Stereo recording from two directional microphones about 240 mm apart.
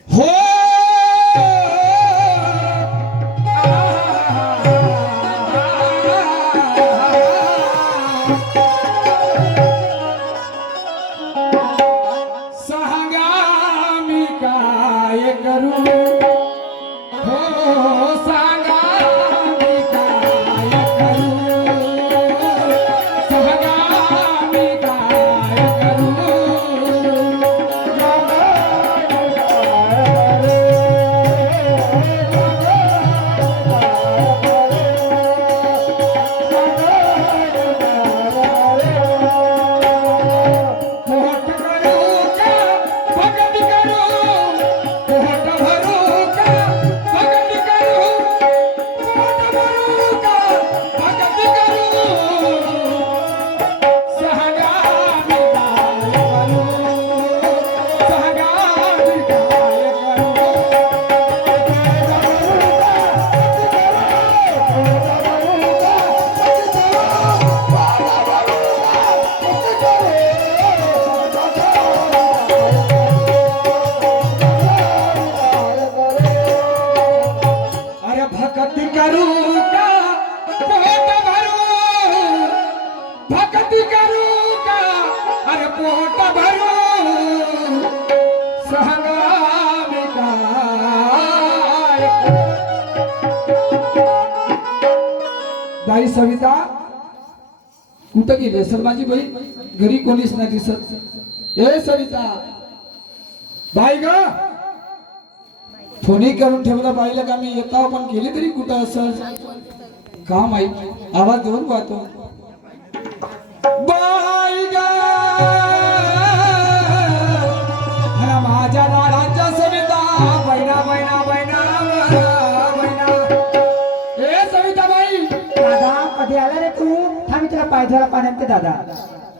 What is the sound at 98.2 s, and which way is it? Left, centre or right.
Speech, right.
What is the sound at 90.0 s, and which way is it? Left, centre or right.
Carnatic music, right.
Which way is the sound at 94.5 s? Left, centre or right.
Right.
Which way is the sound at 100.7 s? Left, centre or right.
Right.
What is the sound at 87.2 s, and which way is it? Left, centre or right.
Music, right.